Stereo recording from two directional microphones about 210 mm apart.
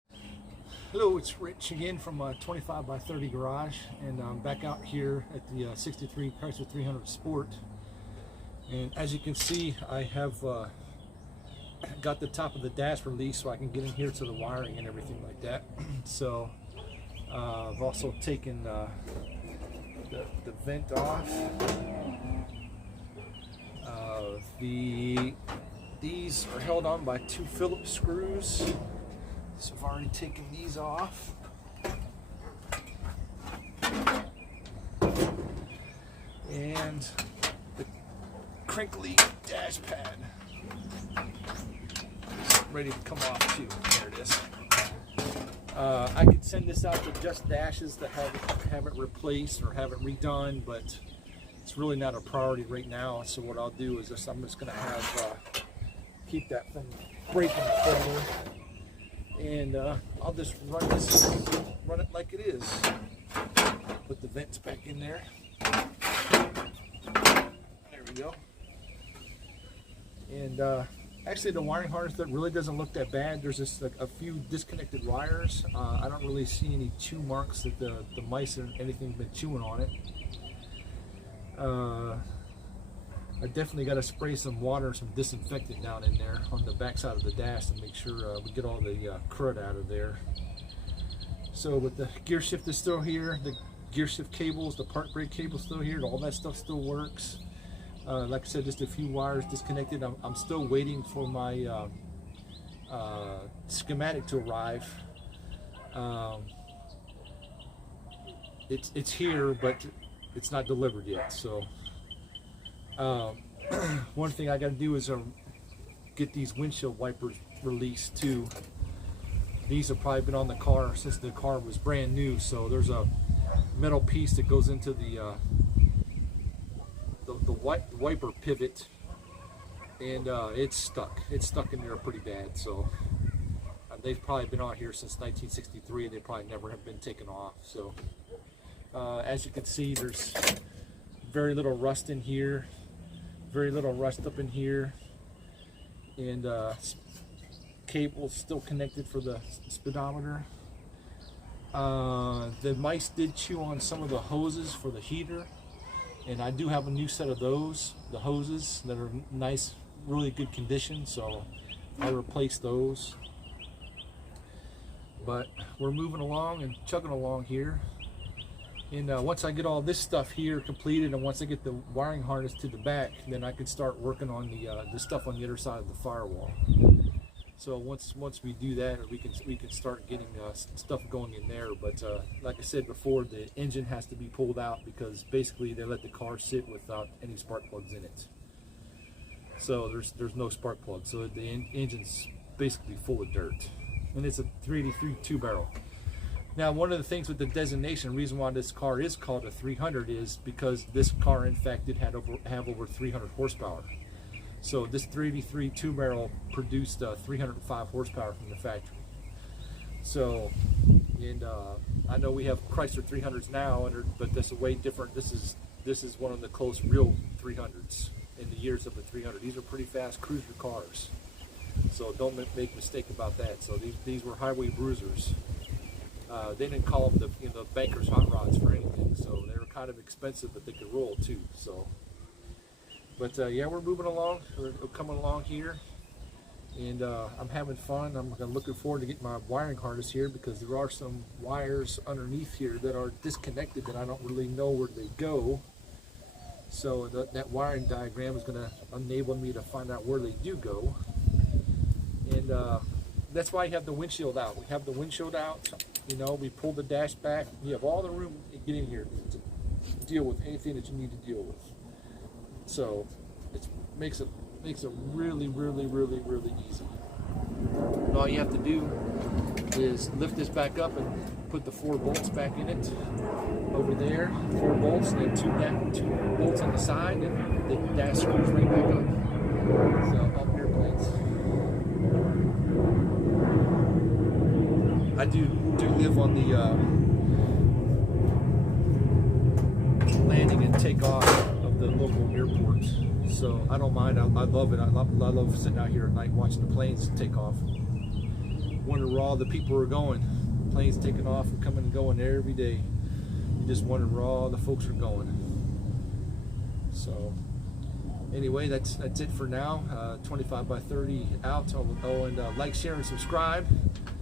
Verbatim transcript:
Hello, it's Rich again from a twenty-five by thirty garage, and I'm back out here at the uh, sixty-three Chrysler three hundred Sport. And as you can see, I have uh, got the top of the dash released so I can get in here to the wiring and everything like that. So uh, I've also taken uh, the, the vent off. Uh, the these are held on by two Phillips screws. So I've already taken these off. And the crinkly dash pad ready to come off too. There it is. Uh, I could send this out to Just Dashes to have it, have it replaced or have it redone, but it's really not a priority right now. So what I'll do is just, I'm just going to have uh, keep that from breaking further. And uh, I'll just run this, run it like it is. Put the vents back in there. There we go. And uh, actually, the wiring harness that really doesn't look that bad. There's just like a few disconnected wires. Uh, I don't really see any chew marks that the the mice or anything been chewing on it. Uh, I definitely got to spray some water and some disinfectant down in there on the back side of the dash to make sure uh, we get all the uh, crud out of there. So with the gear shift is still here, the gear shift cables, the park brake cable still here, all that stuff still works. Uh, like I said, just a few wires disconnected. I'm, I'm still waiting for my uh, uh, schematic to arrive. Um, it's, it's here, but it's not delivered yet. So. Um, one thing I got to do is uh, get these windshield wipers released too. These have probably been on the car since the car was brand new, so there's a metal piece that goes into the uh, the, the wipe, wiper pivot, and uh, it's stuck. It's stuck in there pretty bad. So uh, they've probably been on here since nineteen sixty-three. They probably never have been taken off. So uh, as you can see, there's very little rust in here. Very little rust up in here, and uh, cables still connected for the speedometer. Uh, the mice did chew on some of the hoses for the heater, and I do have a new set of those, the hoses that are nice, really good condition, so I replaced those. But we're moving along and chugging along here. And uh, once I get all this stuff here completed, and once I get the wiring harness to the back, then I can start working on the uh, the stuff on the other side of the firewall. So once once we do that, we can we can start getting uh, stuff going in there. But uh, like I said before, the engine has to be pulled out because basically they let the car sit without any spark plugs in it. So there's there's no spark plug. So the en engine's basically full of dirt, and it's a three eighty-three two barrel. Now, one of the things with the designation, reason why this car is called a three hundred is because this car, in fact, did had over, have over three hundred horsepower. So this three eighty-three two barrel produced uh, three hundred five horsepower from the factory. So, and uh, I know we have Chrysler three hundreds now, and but this is way different. This is this is one of the close real three hundreds in the years of the three hundred. These are pretty fast cruiser cars. So don't make a mistake about that. So these these were highway bruisers. Uh, they didn't call them the you know banker's hot rods for anything, so they were kind of expensive, but they could roll too. So, but uh, yeah, we're moving along. We're coming along here, and uh, I'm having fun. I'm looking forward to getting my wiring harness here because there are some wires underneath here that are disconnected that I don't really know where they go. So the, that wiring diagram is going to enable me to find out where they do go, and uh, that's why I have the windshield out. We have the windshield out. You know, we pull the dash back. You have all the room to get in here to deal with anything that you need to deal with. So it makes it makes it really, really, really, really easy. And all you have to do is lift this back up and put the four bolts back in it over there. Four bolts, and then two back, two bolts on the side, and the dash screws right back up. So up airplanes. I do do live on the uh, landing and takeoff of the local airport, so I don't mind. I, I love it. I love, I love sitting out here at night watching the planes take off. Wonder where all the people are going. Planes taking off and coming and going there every day. You just wonder where all the folks are going. So anyway, that's that's it for now. Uh, twenty-five by thirty out. Oh, and uh, like, share, and subscribe.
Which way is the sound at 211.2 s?
Centre (ahead or behind).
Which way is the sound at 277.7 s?
Centre (ahead or behind).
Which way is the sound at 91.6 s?
Centre (ahead or behind).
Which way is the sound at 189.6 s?
5° left (ahead or behind).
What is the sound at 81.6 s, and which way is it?
Speech, centre (ahead or behind).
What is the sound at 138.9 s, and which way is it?
Speech, centre (ahead or behind).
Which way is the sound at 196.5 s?
5° left (ahead or behind).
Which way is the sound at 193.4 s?
10° left (ahead or behind).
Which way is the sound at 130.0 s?
Centre (ahead or behind).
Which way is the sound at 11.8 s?
Centre (ahead or behind).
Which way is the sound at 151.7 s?
Centre (ahead or behind).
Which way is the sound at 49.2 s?
Centre (ahead or behind).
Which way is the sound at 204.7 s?
5° left (ahead or behind).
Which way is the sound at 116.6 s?
15° left (ahead or behind).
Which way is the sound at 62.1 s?
5° left (ahead or behind).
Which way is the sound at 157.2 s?
Centre (ahead or behind).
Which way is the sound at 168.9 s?
5° left (ahead or behind).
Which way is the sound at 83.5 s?
5° left (ahead or behind).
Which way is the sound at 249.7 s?
5° left (ahead or behind).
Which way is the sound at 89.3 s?
5° left (ahead or behind).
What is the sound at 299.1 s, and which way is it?
Speech, 5° left (ahead or behind).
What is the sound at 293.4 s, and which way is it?
Speech, 5° left (ahead or behind).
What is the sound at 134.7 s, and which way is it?
Speech, centre (ahead or behind).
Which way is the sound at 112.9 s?
Centre (ahead or behind).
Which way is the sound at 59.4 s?
5° left (ahead or behind).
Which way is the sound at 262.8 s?
Centre (ahead or behind).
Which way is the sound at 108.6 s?
5° left (ahead or behind).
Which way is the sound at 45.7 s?
5° left (ahead or behind).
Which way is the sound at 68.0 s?
Centre (ahead or behind).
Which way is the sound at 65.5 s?
Centre (ahead or behind).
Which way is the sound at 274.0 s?
Centre (ahead or behind).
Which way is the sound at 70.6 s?
10° left (ahead or behind).